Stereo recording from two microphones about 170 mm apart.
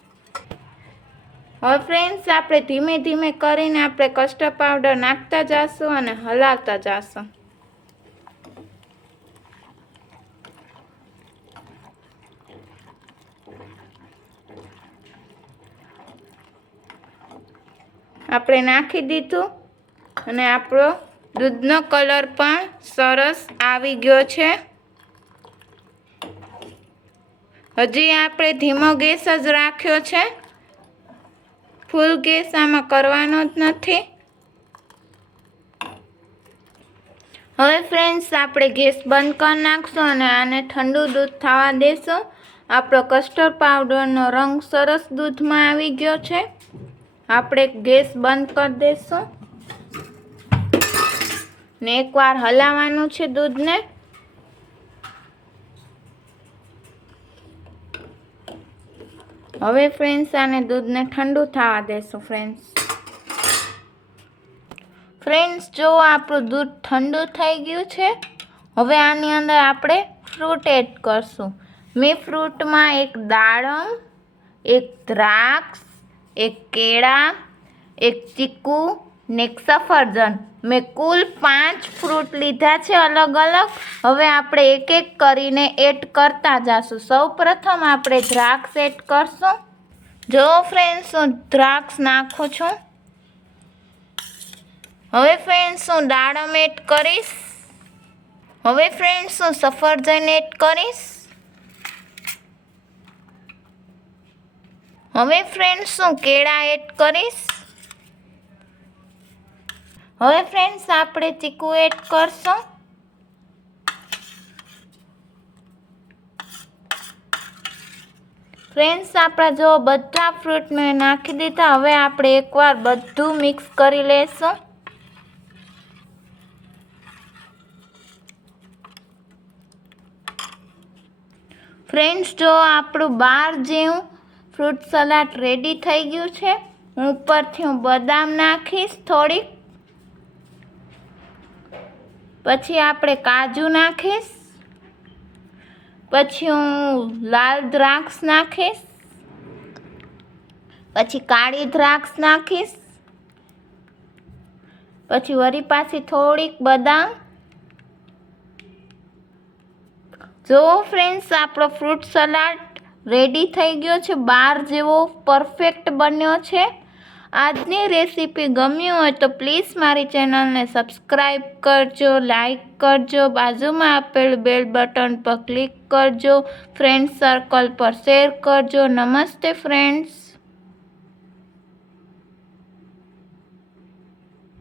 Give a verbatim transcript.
હવે ફ્રેન્ડ્સ આપણે ધીમે ધીમે કરીને આપણે કસ્ટર્ડ પાવડર નાખતા જઈશું અને હલાવતા જઈશું. આપણે નાખી દીધું અને આપણો દૂધનો કલર પણ સરસ આવી ગયો છે. હજી આપણે ધીમો ગેસ જ રાખ્યો છે, ફૂલ ગેસ આમાં કરવાનો જ નથી. હવે ફ્રેન્ડ્સ આપણે ગેસ બંધ કરી નાખશું અને આને ઠંડુ દૂધ થવા દેશું. આપણો કસ્ટર્ડ પાવડરનો રંગ સરસ દૂધમાં આવી ગયો છે. આપણે ગેસ બંધ કરી દઈશું ને એકવાર હલાવવાનું છે દૂધને. હવે ફ્રેન્ડ્સ આને દૂધને ઠંડુ થવા દેશું. ફ્રેન્ડ્સ ફ્રેન્ડ્સ જો આપણું દૂધ ઠંડુ થઈ ગયું છે. હવે આની અંદર આપણે ફ્રૂટ એડ કરશું. મેં ફ્રૂટમાં એક દાડમ, એક દ્રાક્ષ, એક કેળા, એક ચીકુ ને એક સફરજન, મેં કુલ પાંચ ફ્રૂટ લીધા છે અલગ અલગ. હવે આપણે એક એક કરીને એડ કરતા જઈશું. સૌ પ્રથમ આપણે દ્રાક્ષ એડ કરશું. જો ફ્રેન્ડ્સ હું દ્રાક્ષ નાખું છું. હવે ફ્રેન્ડ્સ હું દાડમ એડ કરીશ. હવે ફ્રેન્ડ્સ હું સફરજન એડ કરીશ. હવે ફ્રેન્ડ્સ હું કેળા એડ કરીશ. હવે ફ્રેન્ડ્સ આપણે ચીકુ એડ કરશું. ફ્રેન્ડ્સ આપણા જો બધા ફ્રૂટ મેં નાખી દીધા. હવે આપણે એકવાર બધું મિક્સ કરી લઈશું. ફ્રેન્ડ્સ જો આપણું બાર જેવું ફ્રૂટ સલાડ રેડી થઈ ગયું છે. ઉપરથી હું બદામ નાખીશ થોડીક, પછી આપણે કાજુ નાખીશ, પછી હું લાલ દ્રાક્ષ નાખીશ, પછી કાળી દ્રાક્ષ નાખીશ, પછી વળી પાછી થોડીક બદામ. જો ફ્રેન્ડ્સ આપણો ફ્રૂટ સલાડ રેડી થઈ ગયો છે. બાર જેવો પરફેક્ટ બન્યો છે. આજની રેસીપી ગમી હોય તો પ્લીઝ મારી ચેનલને સબસ્ક્રાઈબ કરજો, લાઈક કરજો, બાજુમાં આપેલ બેલ બટન પર ક્લિક કરજો, ફ્રેન્ડ સર્કલ પર શેર કરજો. નમસ્તે ફ્રેન્ડ્સ.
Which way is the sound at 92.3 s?
5° left (ahead or behind).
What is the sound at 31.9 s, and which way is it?
A woman's voice, 5° left (ahead or behind).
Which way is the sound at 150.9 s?
Centre (ahead or behind).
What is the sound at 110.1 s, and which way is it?
A woman's voice, centre (ahead or behind).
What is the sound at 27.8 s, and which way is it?
A woman's voice, centre (ahead or behind).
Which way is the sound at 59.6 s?
5° right (ahead or behind).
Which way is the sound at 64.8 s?
Centre (ahead or behind).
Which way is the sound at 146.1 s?
5° right (ahead or behind).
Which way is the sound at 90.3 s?
Centre (ahead or behind).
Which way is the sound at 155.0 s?
10° right (ahead or behind).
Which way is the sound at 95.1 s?
Centre (ahead or behind).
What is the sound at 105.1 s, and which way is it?
A woman's voice, centre (ahead or behind).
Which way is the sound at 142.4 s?
10° right (ahead or behind).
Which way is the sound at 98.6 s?
5° right (ahead or behind).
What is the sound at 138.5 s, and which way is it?
A woman's voice, 5° right (ahead or behind).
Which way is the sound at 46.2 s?
5° right (ahead or behind).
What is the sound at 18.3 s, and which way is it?
A woman's voice, 5° right (ahead or behind).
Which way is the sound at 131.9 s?
Centre (ahead or behind).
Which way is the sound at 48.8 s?
20° right (ahead or behind).